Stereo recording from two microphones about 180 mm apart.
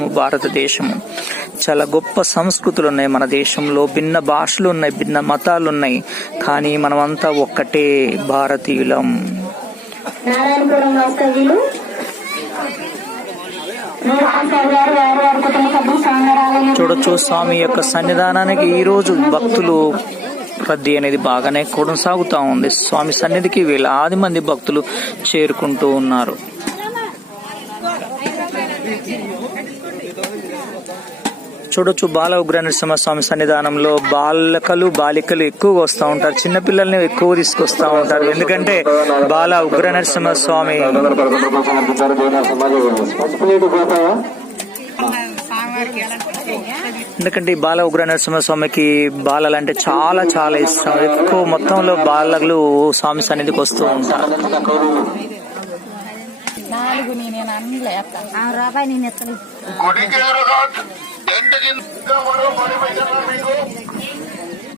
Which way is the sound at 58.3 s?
55° left (ahead or behind).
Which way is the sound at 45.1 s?
45° left (ahead or behind).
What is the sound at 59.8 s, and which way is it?
A man's voice, 30° left (ahead or behind).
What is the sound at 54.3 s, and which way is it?
Speech, 30° right (ahead or behind).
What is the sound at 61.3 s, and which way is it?
Music, 30° left (ahead or behind).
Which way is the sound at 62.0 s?
25° right (ahead or behind).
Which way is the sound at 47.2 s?
10° left (ahead or behind).